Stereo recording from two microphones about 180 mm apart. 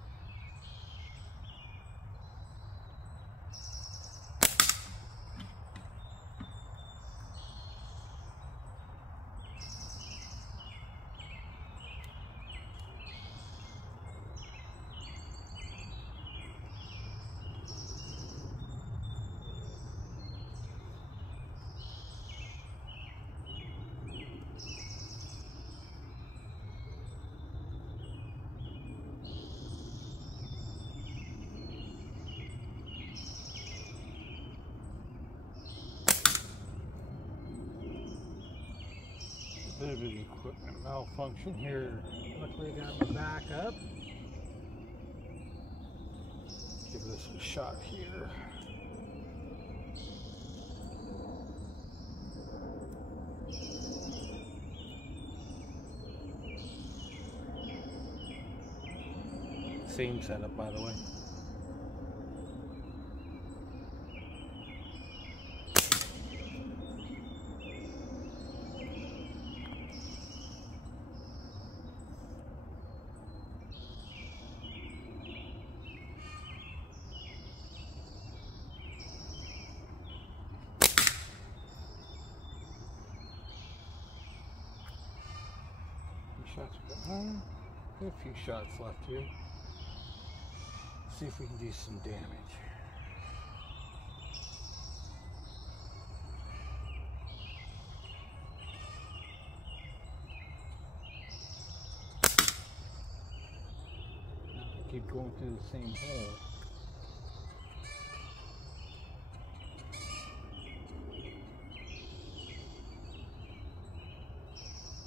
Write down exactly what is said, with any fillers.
Bit of an equipment malfunction here. Luckily I got my back up. Give this a shot here. Same setup, by the way. Shots behind. A few shots left here. See if we can do some damage. Keep going through the same hole.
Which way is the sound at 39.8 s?
5° right (ahead or behind).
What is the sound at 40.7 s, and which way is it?
Speech, 5° right (ahead or behind).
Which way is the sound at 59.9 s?
5° right (ahead or behind).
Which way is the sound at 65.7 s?
Centre (ahead or behind).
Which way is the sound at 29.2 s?
15° left (ahead or behind).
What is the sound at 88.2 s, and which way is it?
Speech, 5° right (ahead or behind).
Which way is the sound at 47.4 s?
Centre (ahead or behind).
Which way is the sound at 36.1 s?
Centre (ahead or behind).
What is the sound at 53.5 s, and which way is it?
Bird, 15° left (ahead or behind).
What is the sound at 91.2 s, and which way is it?
Speech, 5° right (ahead or behind).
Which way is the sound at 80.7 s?
Centre (ahead or behind).